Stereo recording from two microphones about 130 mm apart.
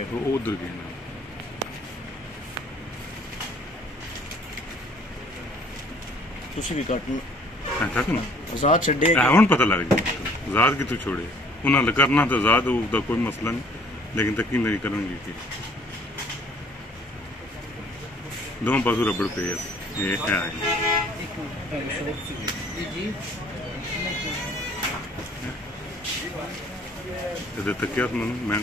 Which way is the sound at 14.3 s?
15° left (ahead or behind).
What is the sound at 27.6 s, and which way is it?
Speech, 10° left (ahead or behind).